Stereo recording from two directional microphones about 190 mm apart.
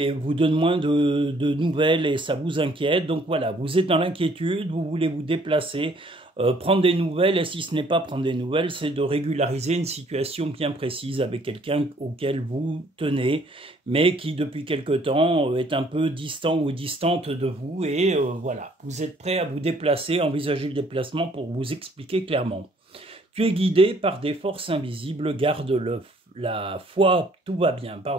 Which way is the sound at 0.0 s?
25° right (ahead or behind).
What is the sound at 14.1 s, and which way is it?
Speech, 30° right (ahead or behind).